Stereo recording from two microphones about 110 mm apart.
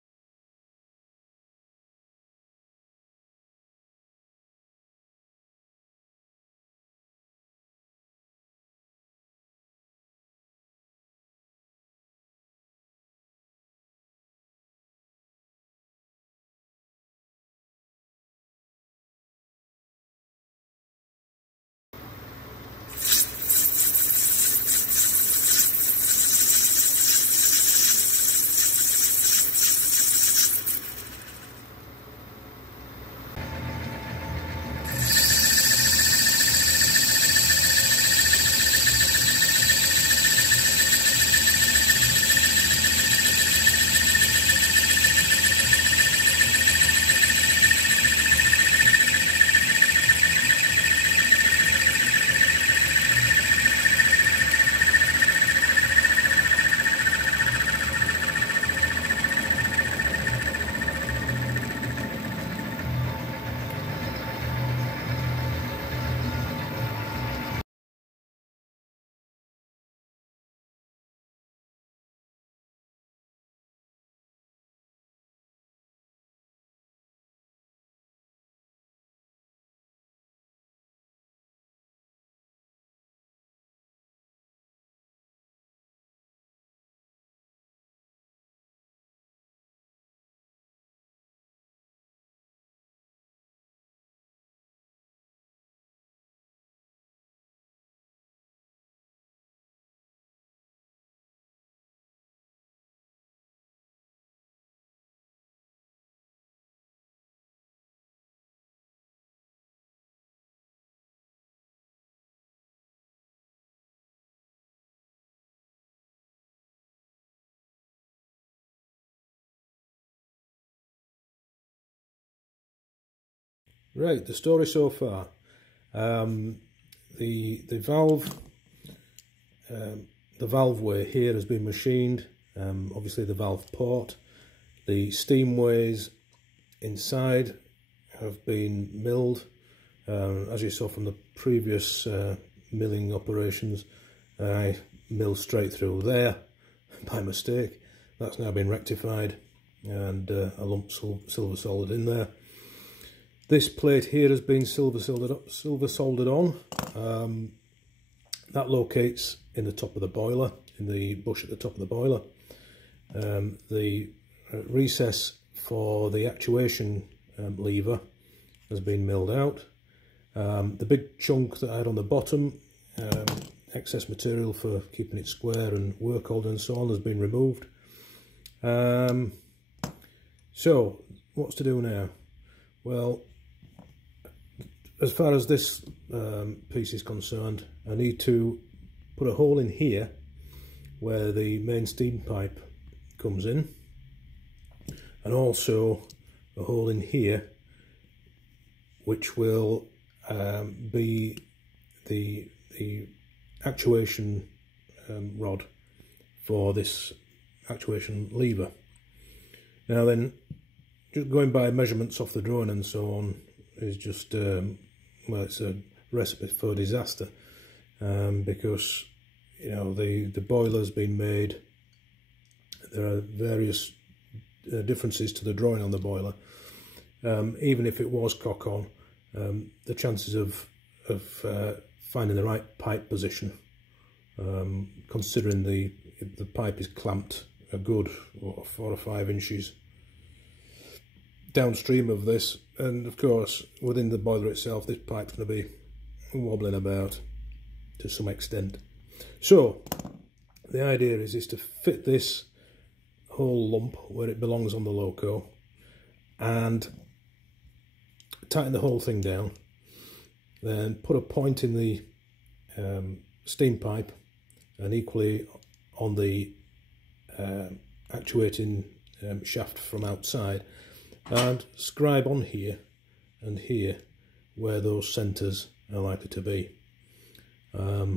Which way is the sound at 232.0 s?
30° right (ahead or behind).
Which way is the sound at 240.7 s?
35° right (ahead or behind).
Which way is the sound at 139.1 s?
30° right (ahead or behind).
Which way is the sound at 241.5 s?
30° right (ahead or behind).